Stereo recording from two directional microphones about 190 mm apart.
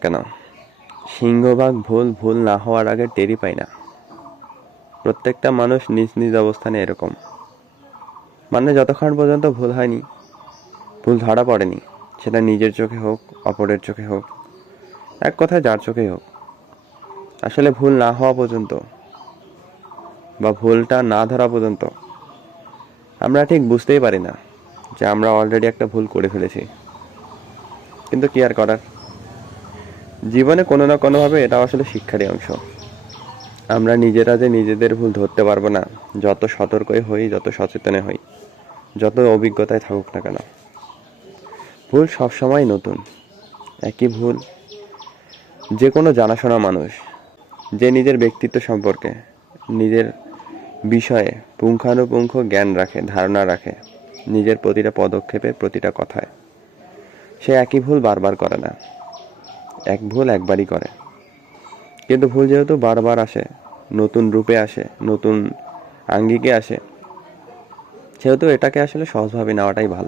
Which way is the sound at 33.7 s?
15° right (ahead or behind).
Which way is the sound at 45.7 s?
15° right (ahead or behind).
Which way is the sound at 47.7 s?
10° right (ahead or behind).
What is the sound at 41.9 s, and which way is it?
Speech, 15° right (ahead or behind).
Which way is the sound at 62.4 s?
15° right (ahead or behind).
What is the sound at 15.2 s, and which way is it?
Speech, 15° right (ahead or behind).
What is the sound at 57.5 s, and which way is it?
Speech, 10° right (ahead or behind).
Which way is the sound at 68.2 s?
15° right (ahead or behind).